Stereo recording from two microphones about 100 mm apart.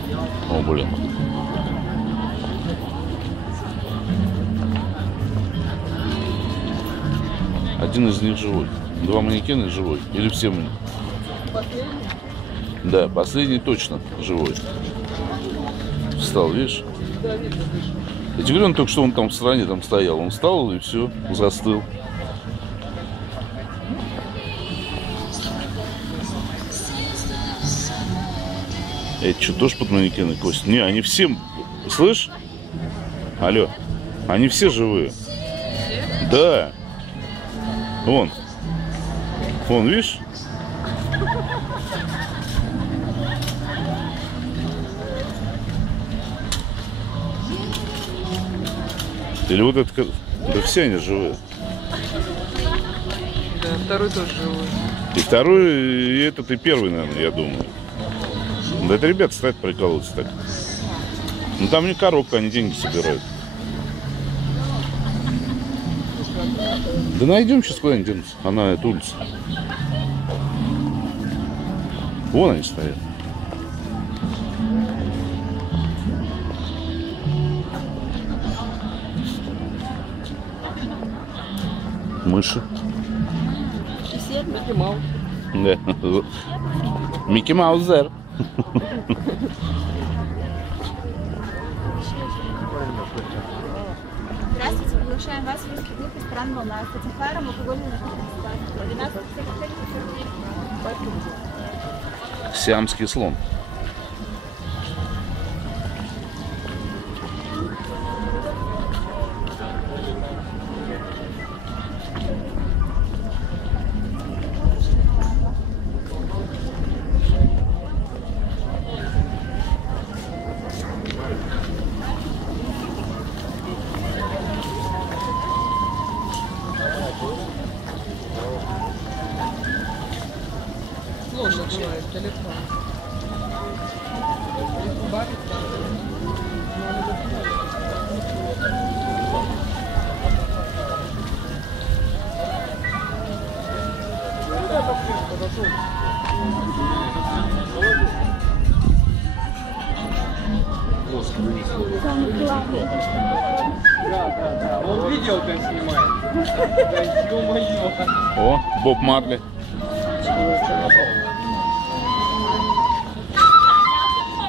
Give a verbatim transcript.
受不了。Один из них живой, два манекена живой, или все манекены? Последний? Да, последний точно живой. Встал, видишь? Да, видно, видишь. Я тебе говорю, он только что он там в стороне там стоял, он встал и все, застыл. Эти что, тоже под манекены, Кость? Не, они все, слышь? Алло, они все живые. Все? Да. Вон. Вон, видишь? Или вот это... Да все они живые. Да, второй тоже живой. И второй, и этот, и первый, наверное, я думаю. Да это ребята стоят прикалываются так. Ну там не коробка, они деньги собирают. Да найдем сейчас куда-нибудь денутся. Она эта улица. Вон они стоят. Мыши. Все Микки Маус. Да. Микки Маузер. Здравствуйте, приглашаем вас в русский клуб «Стран волна». С этим флайером алкогольный напиток бесплатно. Сиамский слон. Сложно бывает, телефон. Самый главный. Да, да, да. Он видео там снимает. Да, ё-моё. О, Боб Марли.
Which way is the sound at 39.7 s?
15° right (ahead or behind).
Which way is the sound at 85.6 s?
10° right (ahead or behind).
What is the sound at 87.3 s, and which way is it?
Speech, 5° right (ahead or behind).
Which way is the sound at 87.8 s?
20° right (ahead or behind).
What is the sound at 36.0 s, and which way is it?
Music, 30° right (ahead or behind).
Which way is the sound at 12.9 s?
25° right (ahead or behind).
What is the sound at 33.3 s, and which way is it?
Speech, 20° right (ahead or behind).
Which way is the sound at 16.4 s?
20° right (ahead or behind).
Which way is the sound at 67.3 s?
35° right (ahead or behind).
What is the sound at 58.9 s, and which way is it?
Speech, 20° right (ahead or behind).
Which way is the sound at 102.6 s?
5° right (ahead or behind).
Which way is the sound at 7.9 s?
20° right (ahead or behind).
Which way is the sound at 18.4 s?
20° right (ahead or behind).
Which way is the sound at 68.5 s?
20° right (ahead or behind).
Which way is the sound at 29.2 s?
10° right (ahead or behind).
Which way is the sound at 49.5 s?
15° right (ahead or behind).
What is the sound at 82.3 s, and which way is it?
Speech, 20° right (ahead or behind).